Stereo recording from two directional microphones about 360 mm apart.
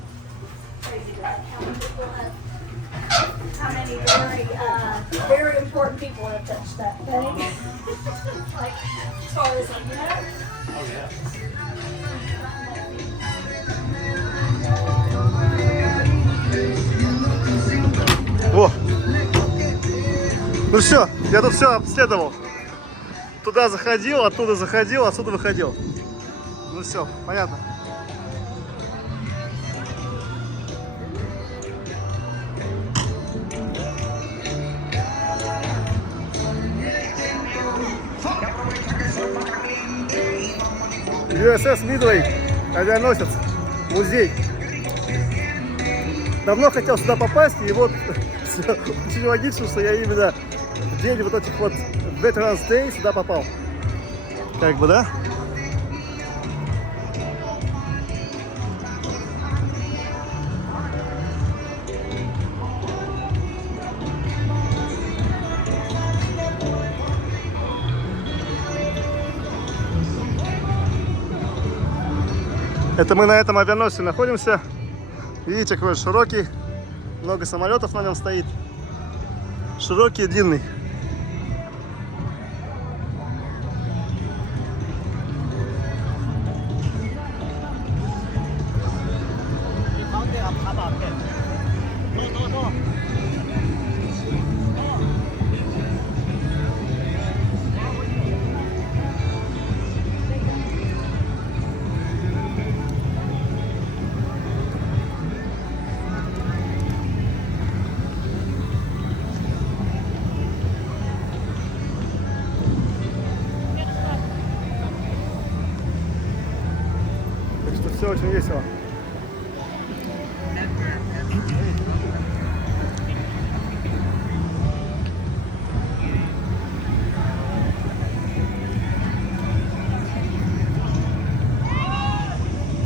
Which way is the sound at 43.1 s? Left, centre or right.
Right.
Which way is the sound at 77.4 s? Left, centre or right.
Right.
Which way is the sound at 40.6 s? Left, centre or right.
Right.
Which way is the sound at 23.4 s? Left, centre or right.
Centre.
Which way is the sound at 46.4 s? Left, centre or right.
Centre.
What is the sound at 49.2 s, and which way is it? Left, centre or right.
Speech, centre.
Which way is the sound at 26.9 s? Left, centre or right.
Centre.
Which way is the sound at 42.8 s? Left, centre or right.
Centre.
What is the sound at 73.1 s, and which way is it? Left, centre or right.
Speech, centre.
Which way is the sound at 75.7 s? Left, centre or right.
Centre.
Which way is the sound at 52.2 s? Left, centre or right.
Centre.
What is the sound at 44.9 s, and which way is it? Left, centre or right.
Music, right.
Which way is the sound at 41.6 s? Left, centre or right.
Right.